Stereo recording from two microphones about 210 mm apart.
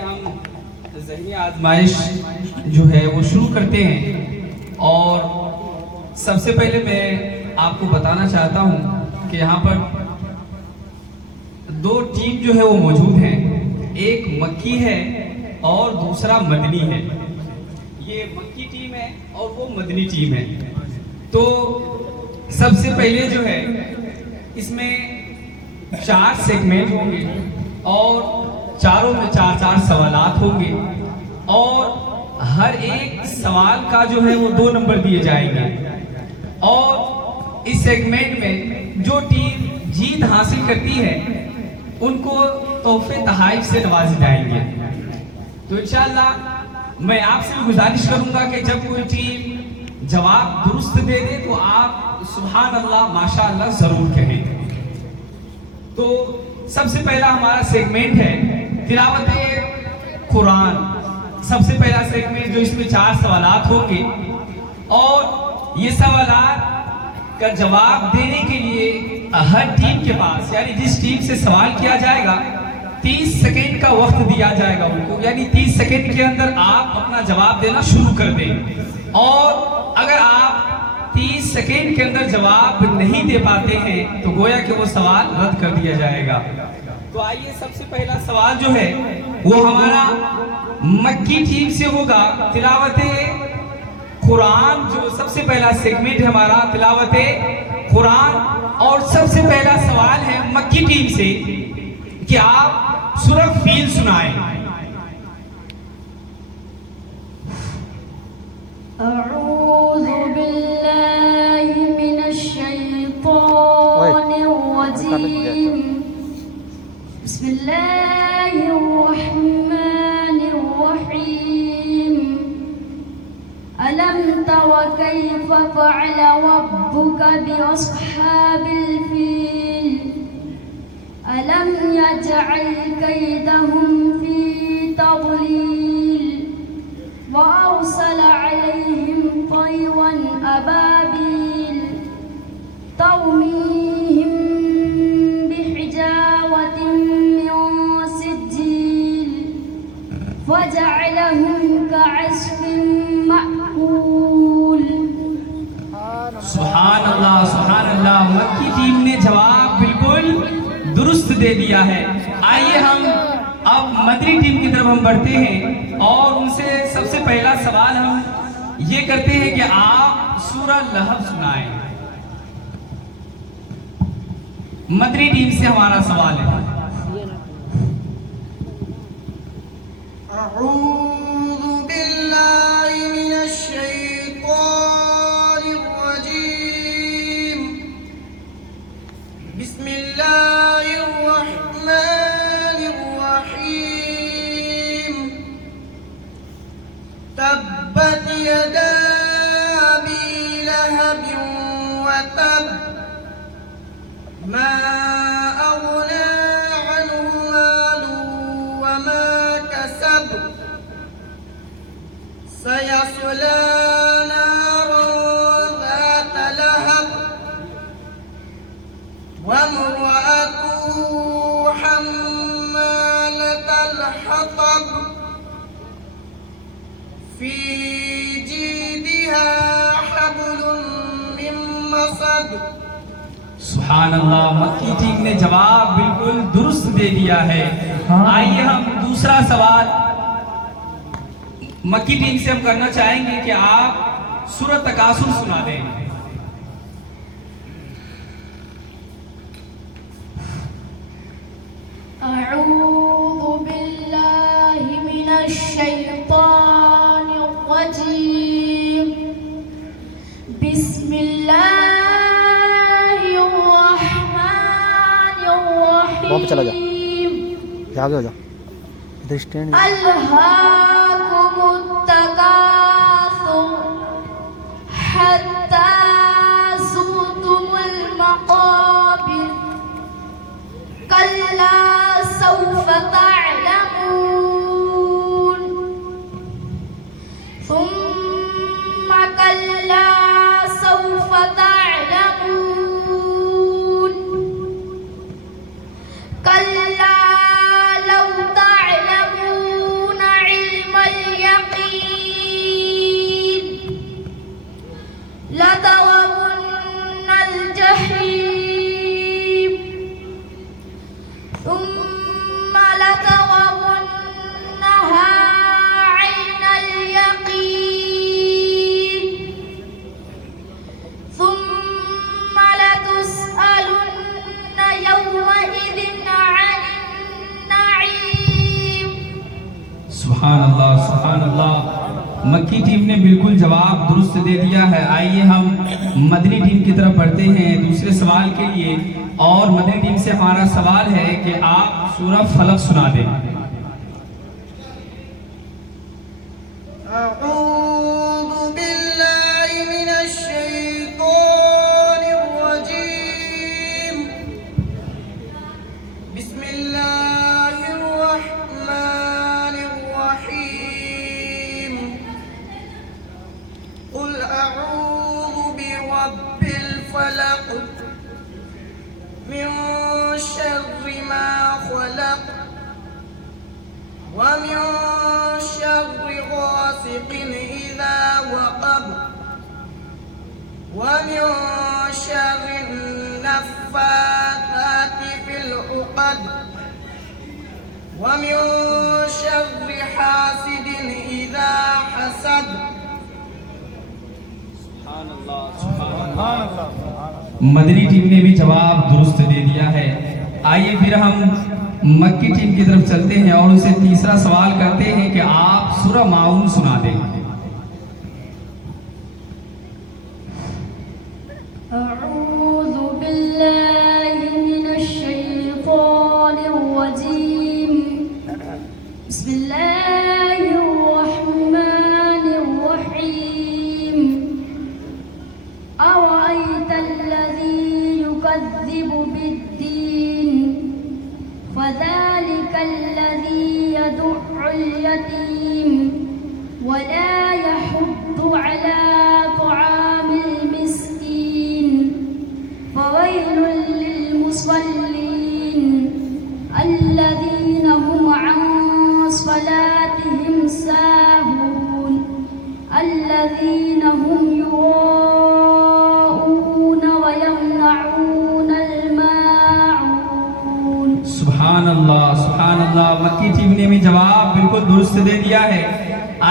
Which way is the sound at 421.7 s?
50° right (ahead or behind).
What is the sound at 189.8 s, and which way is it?
Singing, 50° right (ahead or behind).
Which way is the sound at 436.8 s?
50° right (ahead or behind).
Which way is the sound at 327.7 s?
50° right (ahead or behind).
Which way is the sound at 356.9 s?
50° right (ahead or behind).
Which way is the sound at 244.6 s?
50° right (ahead or behind).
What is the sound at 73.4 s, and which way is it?
Speech, 50° right (ahead or behind).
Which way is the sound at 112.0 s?
50° right (ahead or behind).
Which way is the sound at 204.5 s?
50° right (ahead or behind).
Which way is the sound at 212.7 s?
50° right (ahead or behind).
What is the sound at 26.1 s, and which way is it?
Speech, 50° right (ahead or behind).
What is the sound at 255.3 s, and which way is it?
Music, 50° right (ahead or behind).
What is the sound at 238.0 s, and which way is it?
A man's voice, 50° right (ahead or behind).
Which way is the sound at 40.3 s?
50° right (ahead or behind).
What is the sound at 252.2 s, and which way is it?
Child singing, 55° right (ahead or behind).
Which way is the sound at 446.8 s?
50° right (ahead or behind).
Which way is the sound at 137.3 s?
50° right (ahead or behind).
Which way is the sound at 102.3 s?
50° right (ahead or behind).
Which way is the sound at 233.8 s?
50° right (ahead or behind).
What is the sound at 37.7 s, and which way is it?
Speech, 50° right (ahead or behind).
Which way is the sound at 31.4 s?
55° right (ahead or behind).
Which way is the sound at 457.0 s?
50° right (ahead or behind).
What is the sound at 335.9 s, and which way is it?
A man's voice, 30° right (ahead or behind).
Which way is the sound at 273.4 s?
45° right (ahead or behind).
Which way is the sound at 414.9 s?
50° right (ahead or behind).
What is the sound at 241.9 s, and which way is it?
A man's voice, 50° right (ahead or behind).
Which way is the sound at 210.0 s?
50° right (ahead or behind).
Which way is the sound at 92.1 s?
50° right (ahead or behind).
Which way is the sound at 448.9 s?
50° right (ahead or behind).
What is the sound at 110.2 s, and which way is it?
Music, 50° right (ahead or behind).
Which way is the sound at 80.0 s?
50° right (ahead or behind).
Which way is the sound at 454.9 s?
50° right (ahead or behind).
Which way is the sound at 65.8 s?
50° right (ahead or behind).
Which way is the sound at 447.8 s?
50° right (ahead or behind).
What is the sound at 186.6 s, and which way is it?
Music, 50° right (ahead or behind).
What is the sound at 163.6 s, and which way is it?
A man's voice, 50° right (ahead or behind).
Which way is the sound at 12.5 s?
50° right (ahead or behind).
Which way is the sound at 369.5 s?
50° right (ahead or behind).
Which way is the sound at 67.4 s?
50° right (ahead or behind).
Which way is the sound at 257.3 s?
50° right (ahead or behind).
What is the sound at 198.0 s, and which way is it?
Music, 50° right (ahead or behind).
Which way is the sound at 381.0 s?
50° right (ahead or behind).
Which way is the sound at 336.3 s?
50° right (ahead or behind).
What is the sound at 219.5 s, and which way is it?
Music, 50° right (ahead or behind).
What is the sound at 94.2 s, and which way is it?
Speech, 50° right (ahead or behind).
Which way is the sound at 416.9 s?
50° right (ahead or behind).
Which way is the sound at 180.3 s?
50° right (ahead or behind).